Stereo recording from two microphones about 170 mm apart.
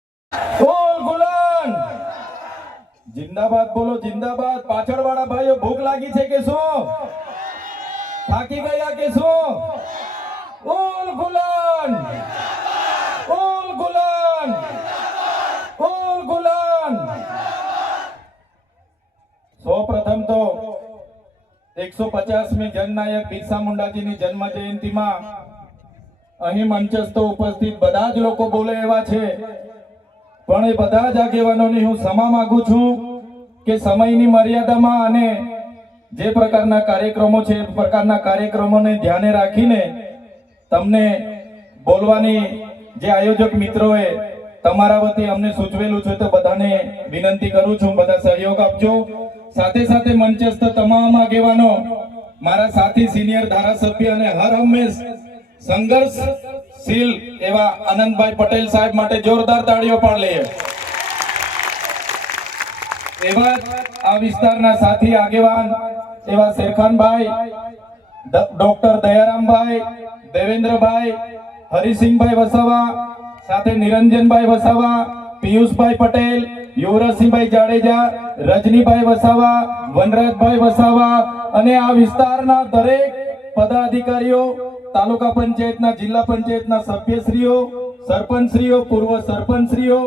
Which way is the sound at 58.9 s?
45° right (ahead or behind).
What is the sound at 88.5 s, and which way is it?
Speech, 30° left (ahead or behind).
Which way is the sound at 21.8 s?
10° right (ahead or behind).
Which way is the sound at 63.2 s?
80° right.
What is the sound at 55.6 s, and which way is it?
A man's voice, 60° right (ahead or behind).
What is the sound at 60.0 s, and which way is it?
A man's voice, 45° right (ahead or behind).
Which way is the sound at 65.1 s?
40° right (ahead or behind).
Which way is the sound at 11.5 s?
10° right (ahead or behind).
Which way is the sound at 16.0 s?
10° right (ahead or behind).